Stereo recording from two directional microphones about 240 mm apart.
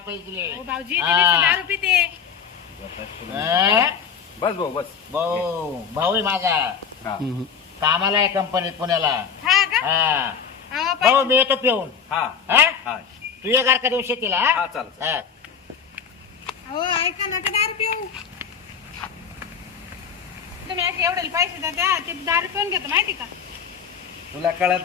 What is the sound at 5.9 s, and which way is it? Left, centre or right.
Speech, centre.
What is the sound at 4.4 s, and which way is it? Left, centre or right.
A man's voice, centre.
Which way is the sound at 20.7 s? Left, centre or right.
Centre.